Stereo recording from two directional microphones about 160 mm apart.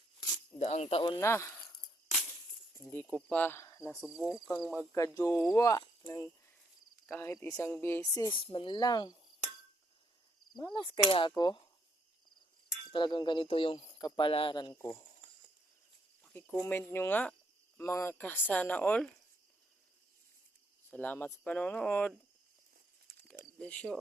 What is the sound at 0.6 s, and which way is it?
Speech, 40° left (ahead or behind).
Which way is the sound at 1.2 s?
15° left (ahead or behind).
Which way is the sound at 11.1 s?
30° left (ahead or behind).